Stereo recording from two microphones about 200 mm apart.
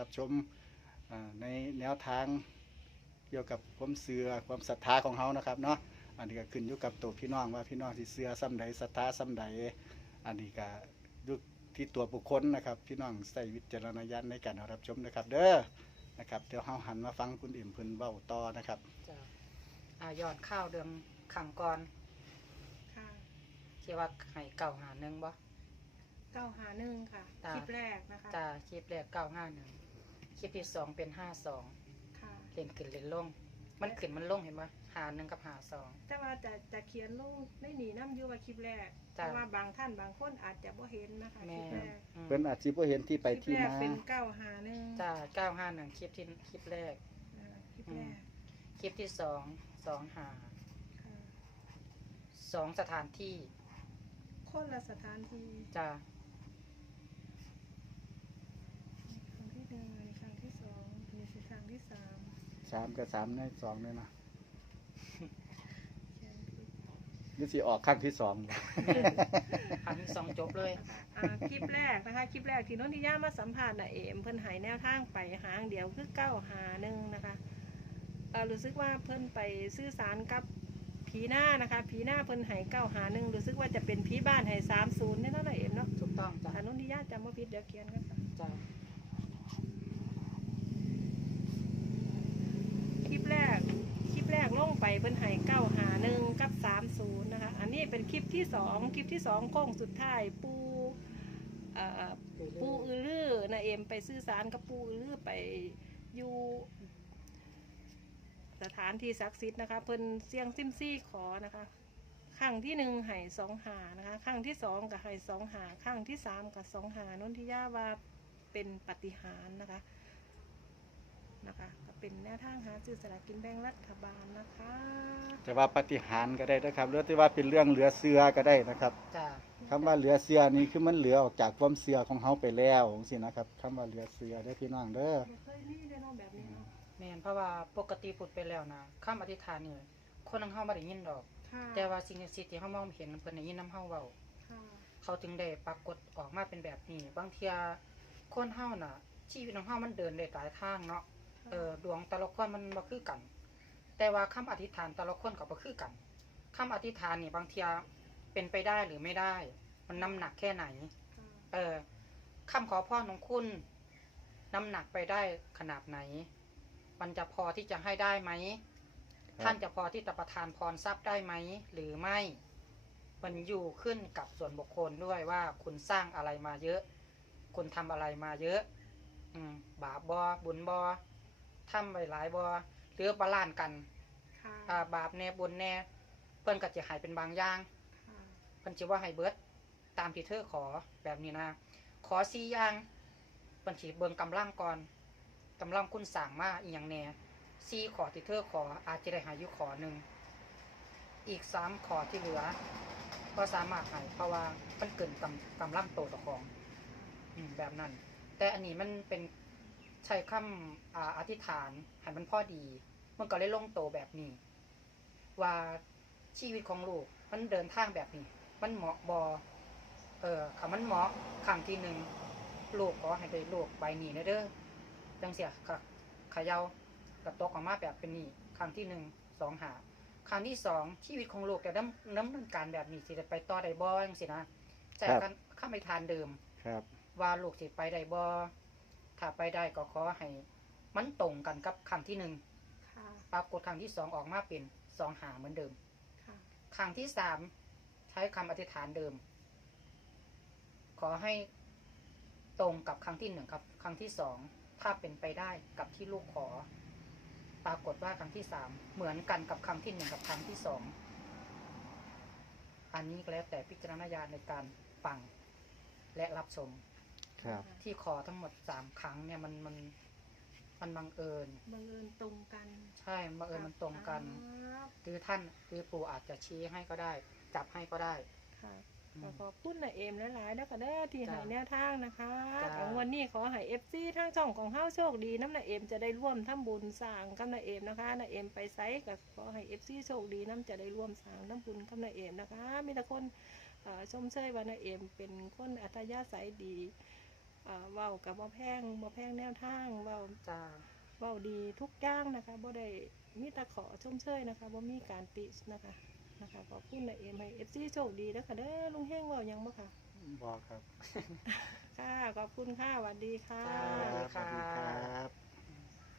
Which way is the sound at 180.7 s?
Centre (ahead or behind).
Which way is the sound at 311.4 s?
35° right (ahead or behind).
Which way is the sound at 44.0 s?
50° right (ahead or behind).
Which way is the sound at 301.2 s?
35° right (ahead or behind).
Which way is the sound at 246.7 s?
10° right (ahead or behind).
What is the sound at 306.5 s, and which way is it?
Speech, 35° right (ahead or behind).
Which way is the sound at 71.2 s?
50° right (ahead or behind).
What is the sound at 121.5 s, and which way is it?
Speech, 45° right (ahead or behind).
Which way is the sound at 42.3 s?
15° right (ahead or behind).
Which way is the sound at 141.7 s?
5° right (ahead or behind).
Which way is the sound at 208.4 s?
15° right (ahead or behind).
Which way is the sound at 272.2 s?
55° right (ahead or behind).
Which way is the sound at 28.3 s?
Centre (ahead or behind).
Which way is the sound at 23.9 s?
Centre (ahead or behind).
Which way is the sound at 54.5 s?
50° right (ahead or behind).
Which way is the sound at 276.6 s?
Centre (ahead or behind).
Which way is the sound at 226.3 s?
10° right (ahead or behind).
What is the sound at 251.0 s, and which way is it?
Speech, 15° right (ahead or behind).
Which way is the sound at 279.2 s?
35° right (ahead or behind).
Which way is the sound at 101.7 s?
40° right (ahead or behind).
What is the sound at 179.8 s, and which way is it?
Speech, centre (ahead or behind).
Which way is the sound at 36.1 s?
50° right (ahead or behind).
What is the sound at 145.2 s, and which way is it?
Speech, 5° right (ahead or behind).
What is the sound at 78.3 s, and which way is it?
Speech, 40° right (ahead or behind).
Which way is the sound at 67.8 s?
20° right (ahead or behind).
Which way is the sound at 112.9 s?
40° right (ahead or behind).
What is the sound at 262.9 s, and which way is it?
Speech, 10° right (ahead or behind).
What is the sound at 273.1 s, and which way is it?
Speech, 10° right (ahead or behind).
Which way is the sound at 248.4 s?
10° right (ahead or behind).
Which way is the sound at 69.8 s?
5° left (ahead or behind).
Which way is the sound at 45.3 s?
Centre (ahead or behind).